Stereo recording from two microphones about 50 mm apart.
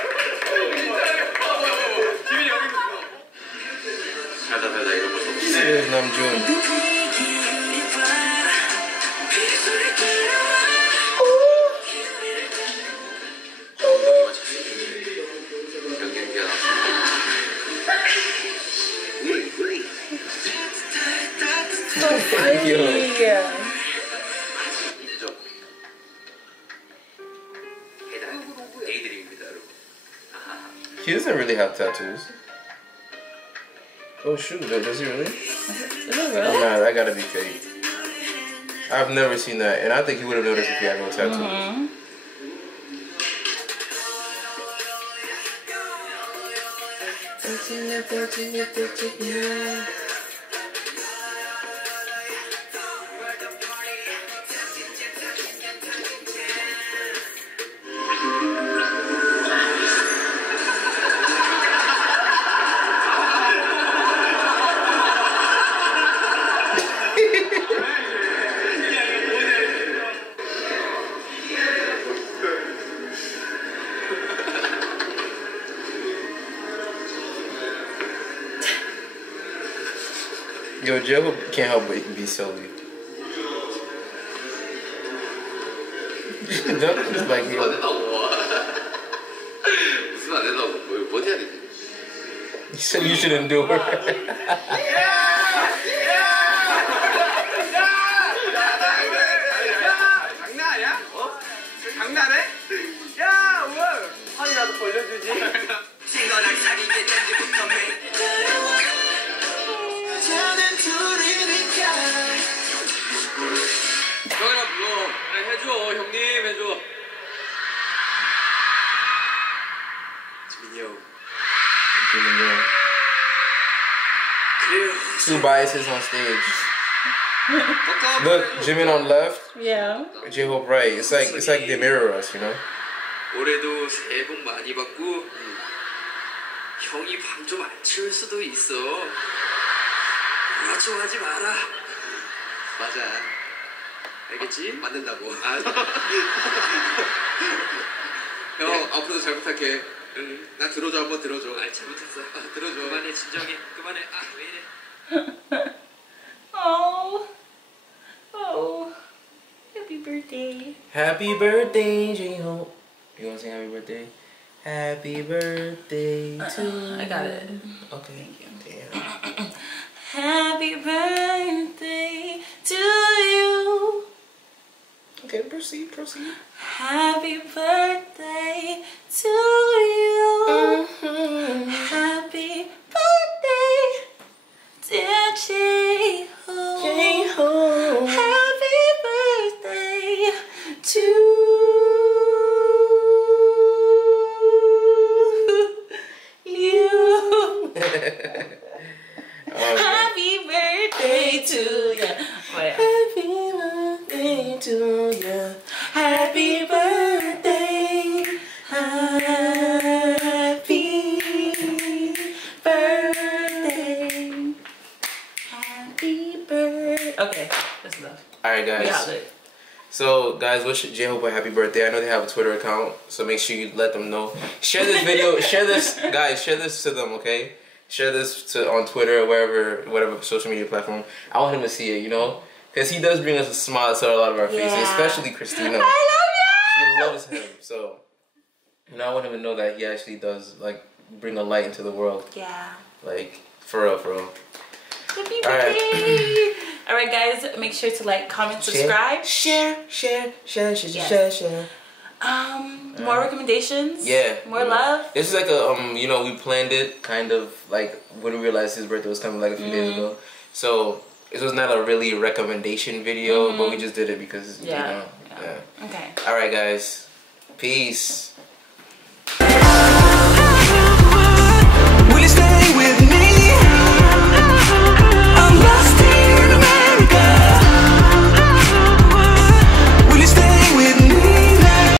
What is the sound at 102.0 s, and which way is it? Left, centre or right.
Music, left.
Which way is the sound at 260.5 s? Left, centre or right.
Centre.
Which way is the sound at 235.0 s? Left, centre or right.
Centre.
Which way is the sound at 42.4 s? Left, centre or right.
Left.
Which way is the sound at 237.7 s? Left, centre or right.
Centre.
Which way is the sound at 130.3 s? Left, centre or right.
Centre.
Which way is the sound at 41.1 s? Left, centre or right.
Centre.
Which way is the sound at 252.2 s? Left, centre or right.
Centre.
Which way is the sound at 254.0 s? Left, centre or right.
Centre.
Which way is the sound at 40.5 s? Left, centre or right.
Left.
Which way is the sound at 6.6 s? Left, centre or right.
Left.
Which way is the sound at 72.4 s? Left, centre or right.
Centre.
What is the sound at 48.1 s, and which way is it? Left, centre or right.
Music, centre.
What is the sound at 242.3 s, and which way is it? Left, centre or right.
A woman's voice, centre.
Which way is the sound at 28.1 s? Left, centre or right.
Left.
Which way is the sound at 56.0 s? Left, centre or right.
Left.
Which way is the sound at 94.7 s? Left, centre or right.
Left.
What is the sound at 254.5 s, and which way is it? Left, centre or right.
A woman's voice, centre.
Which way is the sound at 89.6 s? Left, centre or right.
Left.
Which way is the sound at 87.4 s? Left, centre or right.
Left.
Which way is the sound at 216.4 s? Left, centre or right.
Centre.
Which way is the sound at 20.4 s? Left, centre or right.
Left.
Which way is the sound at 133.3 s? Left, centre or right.
Left.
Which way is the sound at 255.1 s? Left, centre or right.
Centre.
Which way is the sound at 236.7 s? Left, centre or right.
Centre.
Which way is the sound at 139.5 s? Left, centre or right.
Left.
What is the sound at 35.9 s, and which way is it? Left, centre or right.
Speech, left.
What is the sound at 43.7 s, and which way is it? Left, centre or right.
Music, left.